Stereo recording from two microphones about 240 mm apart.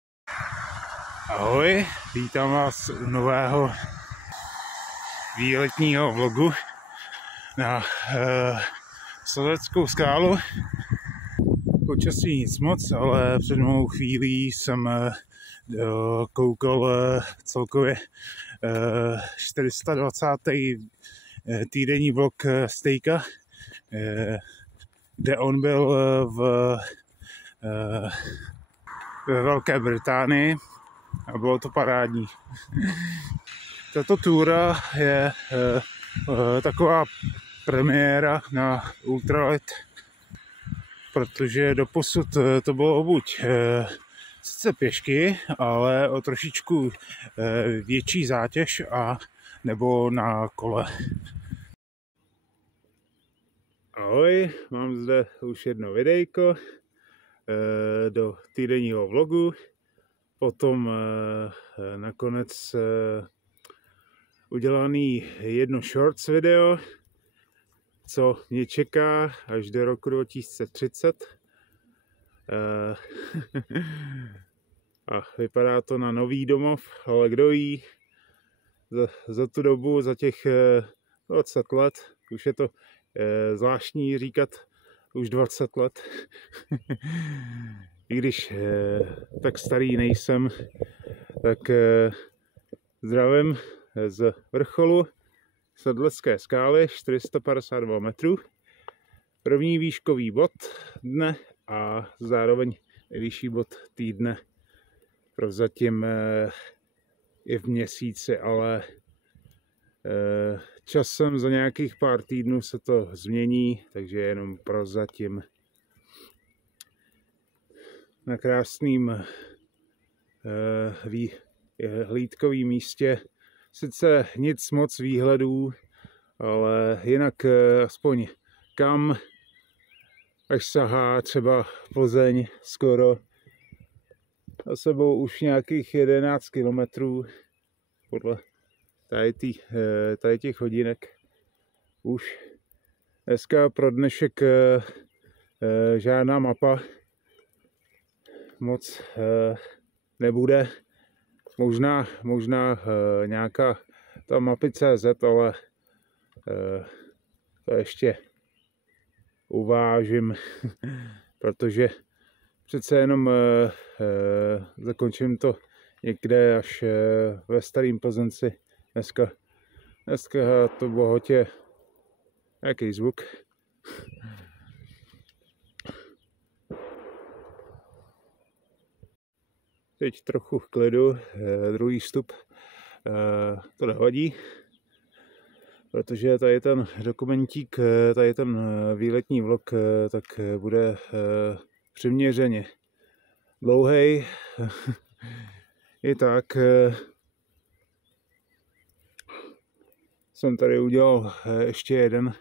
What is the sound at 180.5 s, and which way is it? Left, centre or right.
Speech, left.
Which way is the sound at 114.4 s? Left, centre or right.
Left.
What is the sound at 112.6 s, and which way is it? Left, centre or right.
Speech, left.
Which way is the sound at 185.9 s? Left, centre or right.
Left.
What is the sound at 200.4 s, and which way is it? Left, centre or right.
Speech, left.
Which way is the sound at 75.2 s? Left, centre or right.
Left.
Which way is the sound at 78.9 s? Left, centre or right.
Left.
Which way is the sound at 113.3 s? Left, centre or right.
Left.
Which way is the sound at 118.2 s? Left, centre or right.
Left.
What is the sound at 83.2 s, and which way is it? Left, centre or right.
Speech, left.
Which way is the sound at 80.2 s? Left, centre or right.
Left.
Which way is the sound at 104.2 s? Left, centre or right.
Left.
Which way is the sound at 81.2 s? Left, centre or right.
Left.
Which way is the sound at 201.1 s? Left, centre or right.
Left.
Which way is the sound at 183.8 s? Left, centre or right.
Left.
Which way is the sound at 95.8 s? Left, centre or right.
Left.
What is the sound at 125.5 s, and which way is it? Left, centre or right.
Speech, left.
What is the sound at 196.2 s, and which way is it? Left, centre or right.
Speech, left.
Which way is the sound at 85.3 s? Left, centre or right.
Left.